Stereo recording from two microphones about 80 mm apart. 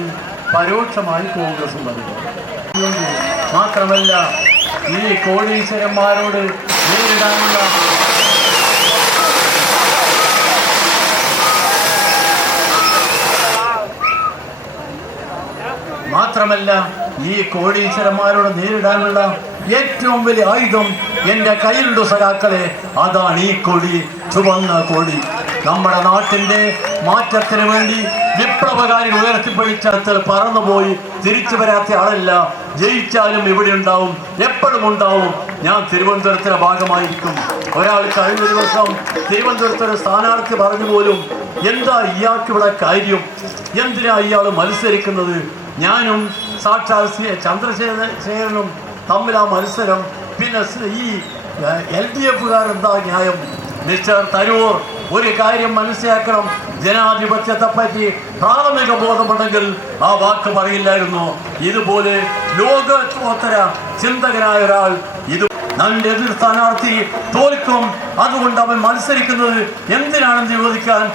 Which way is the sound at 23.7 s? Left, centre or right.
Right.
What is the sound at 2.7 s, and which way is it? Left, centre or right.
Speech, right.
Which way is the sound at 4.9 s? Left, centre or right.
Right.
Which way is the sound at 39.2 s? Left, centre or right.
Right.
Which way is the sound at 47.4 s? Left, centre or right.
Right.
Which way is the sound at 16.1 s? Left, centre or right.
Right.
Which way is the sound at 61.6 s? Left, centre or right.
Right.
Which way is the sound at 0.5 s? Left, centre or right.
Right.